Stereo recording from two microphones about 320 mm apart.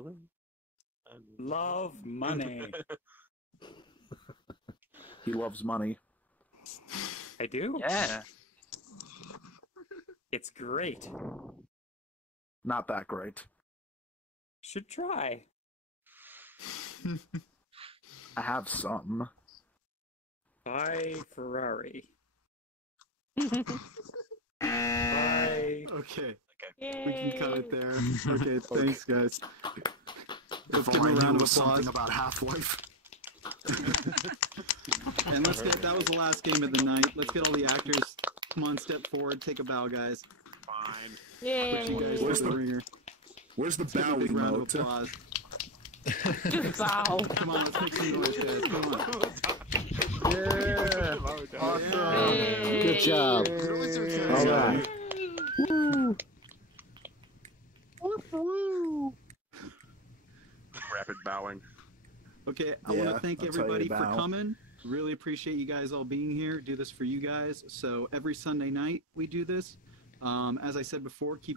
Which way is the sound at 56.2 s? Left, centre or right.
Centre.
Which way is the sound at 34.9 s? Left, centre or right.
Left.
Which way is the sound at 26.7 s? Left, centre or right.
Centre.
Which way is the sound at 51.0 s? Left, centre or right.
Centre.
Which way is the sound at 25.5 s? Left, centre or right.
Left.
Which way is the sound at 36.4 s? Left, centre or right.
Right.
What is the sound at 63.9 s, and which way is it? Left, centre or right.
Speech, right.